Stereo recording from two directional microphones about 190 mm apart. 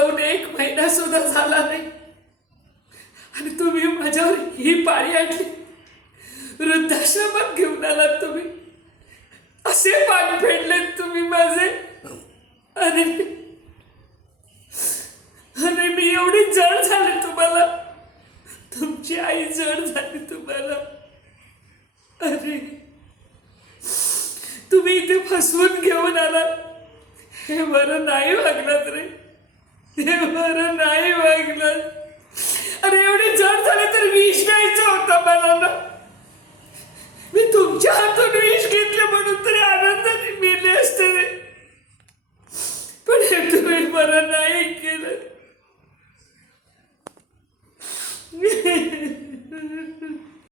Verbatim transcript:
एक महिना सुद्धा झाला नाही आणि तुम्ही माझ्यावर ही पाळी आणली. वृद्धाश्रमात घेऊन आलात तुम्ही. असे पाणी फेडलेत तुम्ही माझे. अरे अरे मी एवढी जड झाले तुम्हाला. तुमची आई जड झाली तुम्हाला. अरे तुम्ही इथे फसवून घेऊन आलात. हे बरं नाही वागलात रे. हे बरं नाही वागलात. अरे एवढे जड झाले तर विष घ्यायचं होतं मला ना. मी तुमच्या हातून विष घेतले म्हणून तरी आनंदाने मेले असते रे. पण हे तुम्ही बरं नाही केलं.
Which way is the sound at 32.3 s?
15° left (ahead or behind).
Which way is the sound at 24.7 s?
15° left (ahead or behind).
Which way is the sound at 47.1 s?
20° right (ahead or behind).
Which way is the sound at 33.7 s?
15° left (ahead or behind).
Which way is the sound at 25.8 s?
15° left (ahead or behind).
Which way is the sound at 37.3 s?
20° left (ahead or behind).